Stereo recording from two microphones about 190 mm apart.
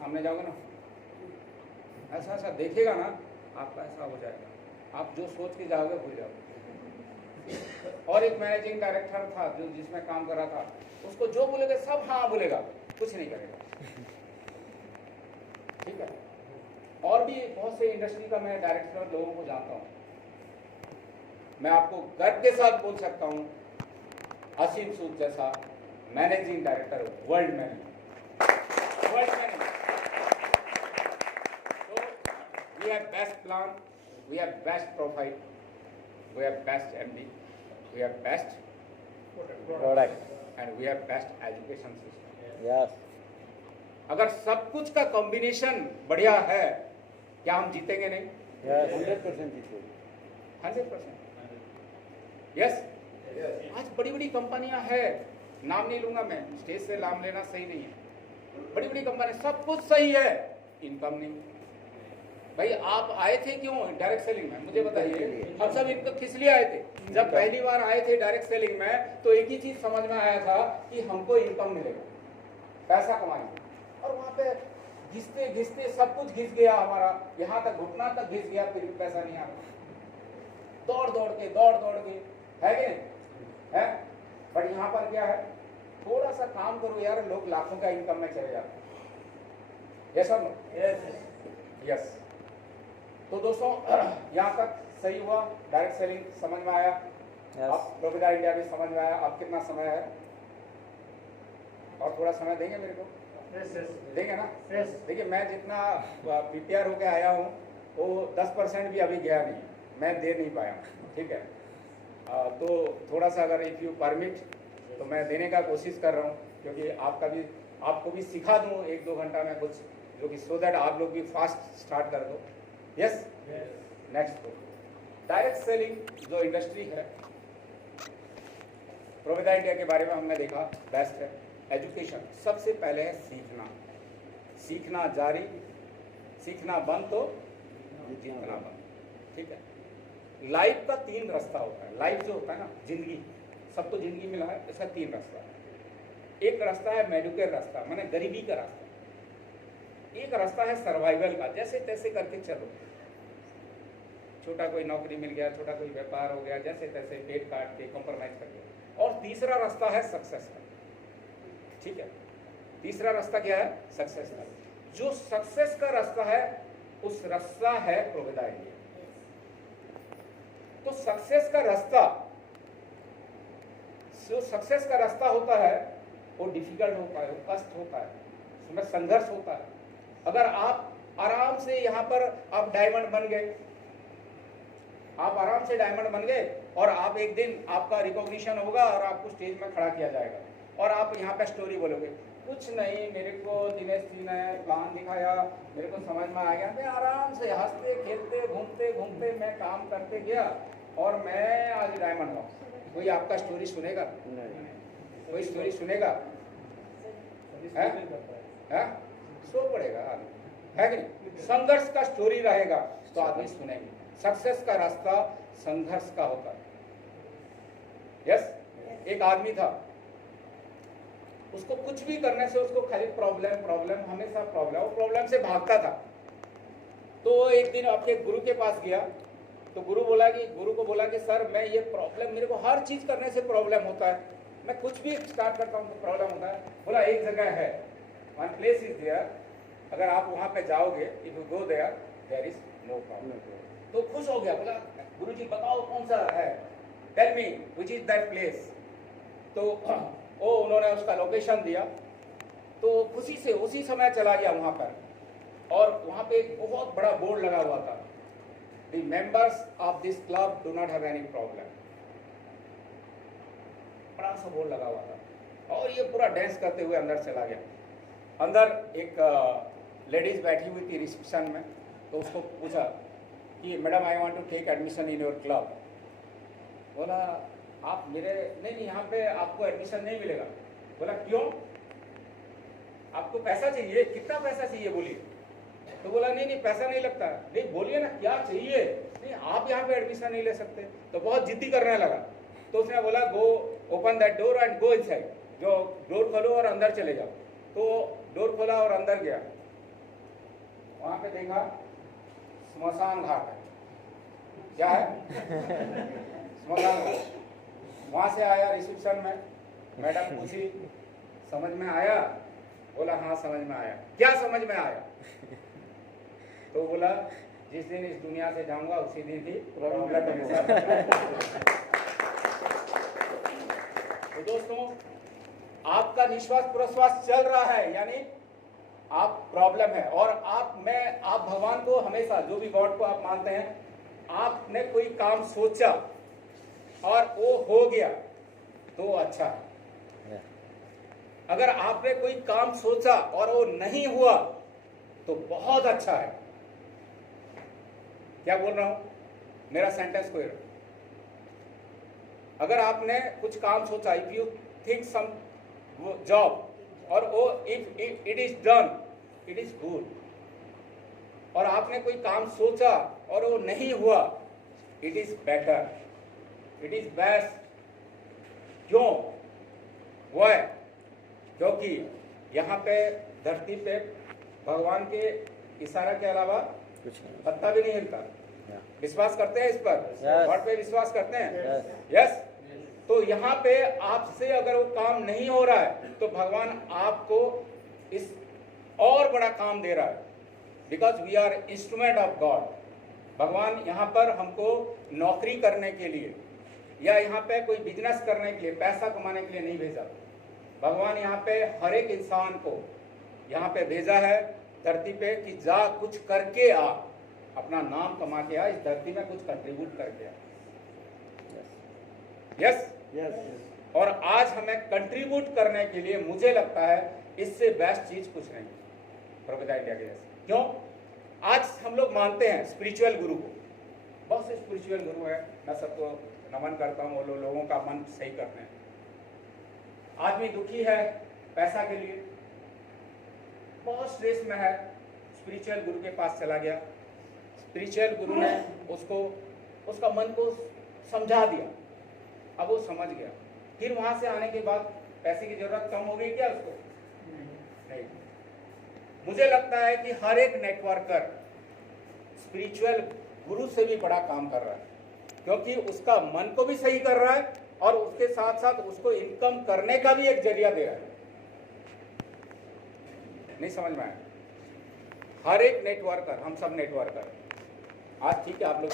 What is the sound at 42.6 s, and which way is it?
A man's voice, 70° right (ahead or behind).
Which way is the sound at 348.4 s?
15° right (ahead or behind).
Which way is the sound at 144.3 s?
10° right (ahead or behind).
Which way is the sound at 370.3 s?
15° right (ahead or behind).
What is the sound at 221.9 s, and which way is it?
A man's voice, 20° right (ahead or behind).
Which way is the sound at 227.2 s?
25° right (ahead or behind).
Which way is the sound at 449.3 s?
15° right (ahead or behind).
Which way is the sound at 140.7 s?
15° right (ahead or behind).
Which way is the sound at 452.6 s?
15° right (ahead or behind).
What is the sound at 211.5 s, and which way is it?
A man's voice, 20° right (ahead or behind).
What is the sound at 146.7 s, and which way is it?
A man's voice, 10° right (ahead or behind).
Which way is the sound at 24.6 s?
25° right (ahead or behind).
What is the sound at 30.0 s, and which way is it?
Applause, 65° right (ahead or behind).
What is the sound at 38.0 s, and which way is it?
Speech, 20° right (ahead or behind).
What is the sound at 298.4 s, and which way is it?
A man's voice, 15° right (ahead or behind).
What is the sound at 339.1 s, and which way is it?
A man's voice, 15° right (ahead or behind).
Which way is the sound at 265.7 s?
15° right (ahead or behind).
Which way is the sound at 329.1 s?
20° right (ahead or behind).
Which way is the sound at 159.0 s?
10° right (ahead or behind).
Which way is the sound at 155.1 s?
10° right (ahead or behind).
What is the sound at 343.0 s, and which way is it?
A man's voice, 15° right (ahead or behind).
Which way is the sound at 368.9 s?
15° right (ahead or behind).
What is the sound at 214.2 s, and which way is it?
A woman's voice, 20° right (ahead or behind).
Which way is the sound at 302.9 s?
20° right (ahead or behind).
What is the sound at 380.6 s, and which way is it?
A man's voice, 15° right (ahead or behind).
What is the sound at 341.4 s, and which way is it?
A man's voice, 15° right (ahead or behind).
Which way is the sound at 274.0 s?
25° right (ahead or behind).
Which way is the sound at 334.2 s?
15° right (ahead or behind).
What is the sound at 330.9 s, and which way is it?
A man's voice, 15° left (ahead or behind).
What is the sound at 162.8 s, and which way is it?
A man's voice, 15° right (ahead or behind).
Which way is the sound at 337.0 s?
15° right (ahead or behind).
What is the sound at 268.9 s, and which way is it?
A man's voice, 20° right (ahead or behind).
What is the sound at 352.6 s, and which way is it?
A man's voice, 15° right (ahead or behind).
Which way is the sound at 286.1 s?
15° right (ahead or behind).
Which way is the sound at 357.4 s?
15° right (ahead or behind).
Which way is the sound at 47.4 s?
20° right (ahead or behind).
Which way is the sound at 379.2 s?
10° right (ahead or behind).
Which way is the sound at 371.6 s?
15° right (ahead or behind).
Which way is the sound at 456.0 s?
15° right (ahead or behind).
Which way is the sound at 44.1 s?
20° right (ahead or behind).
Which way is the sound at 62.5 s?
25° right (ahead or behind).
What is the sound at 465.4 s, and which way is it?
A man's voice, 15° right (ahead or behind).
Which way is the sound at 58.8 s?
20° right (ahead or behind).